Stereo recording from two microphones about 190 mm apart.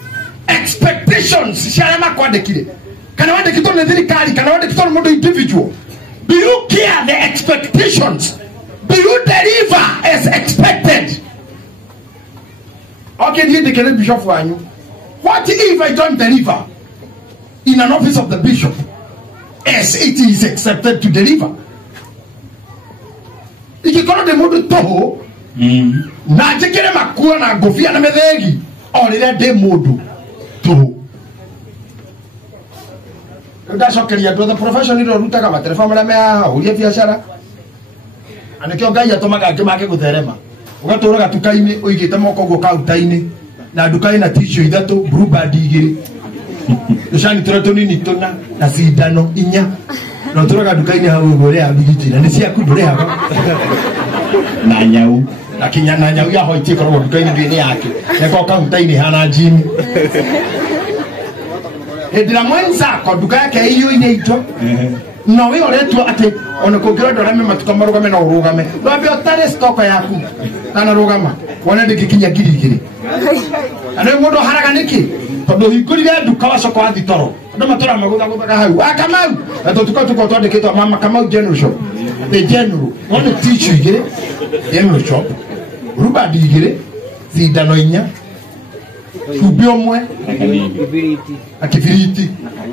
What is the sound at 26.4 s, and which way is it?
Speech, 50° right (ahead or behind).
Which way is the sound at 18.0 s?
45° right (ahead or behind).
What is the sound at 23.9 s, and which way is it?
Speech, 45° right (ahead or behind).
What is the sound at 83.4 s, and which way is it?
A man's voice, 45° right (ahead or behind).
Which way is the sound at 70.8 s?
45° right (ahead or behind).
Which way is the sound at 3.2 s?
50° right (ahead or behind).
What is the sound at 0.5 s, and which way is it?
Music, 45° right (ahead or behind).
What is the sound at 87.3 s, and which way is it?
A man's voice, 45° right (ahead or behind).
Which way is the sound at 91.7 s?
45° right (ahead or behind).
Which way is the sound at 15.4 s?
45° right (ahead or behind).